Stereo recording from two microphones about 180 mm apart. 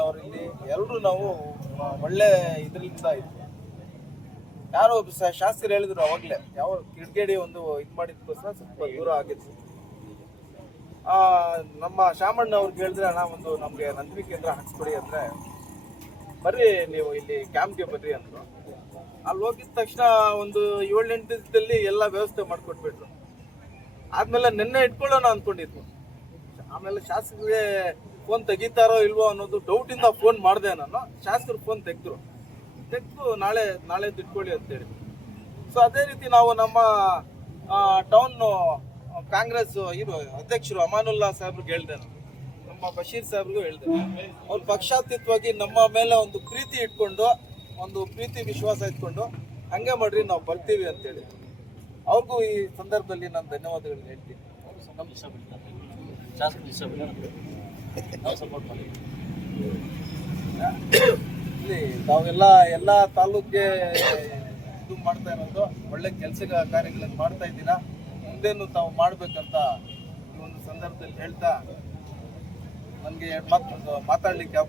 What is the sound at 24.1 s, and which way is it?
Speech, centre (ahead or behind).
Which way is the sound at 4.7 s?
Centre (ahead or behind).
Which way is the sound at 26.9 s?
Centre (ahead or behind).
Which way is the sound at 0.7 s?
Centre (ahead or behind).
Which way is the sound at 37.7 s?
5° right (ahead or behind).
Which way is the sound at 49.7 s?
20° right (ahead or behind).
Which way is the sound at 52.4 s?
10° right (ahead or behind).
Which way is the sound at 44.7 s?
45° right (ahead or behind).